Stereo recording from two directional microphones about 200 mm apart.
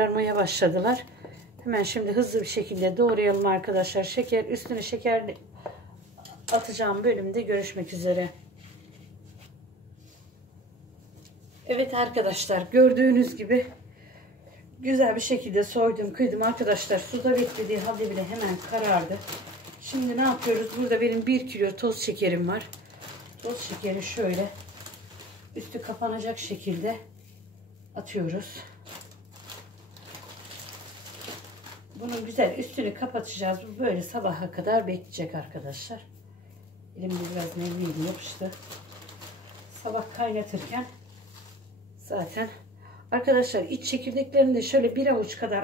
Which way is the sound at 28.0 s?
40° right (ahead or behind).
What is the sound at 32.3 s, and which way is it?
Speech, 40° right (ahead or behind).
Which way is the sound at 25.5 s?
40° right (ahead or behind).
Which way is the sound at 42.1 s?
50° right (ahead or behind).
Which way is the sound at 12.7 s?
55° right (ahead or behind).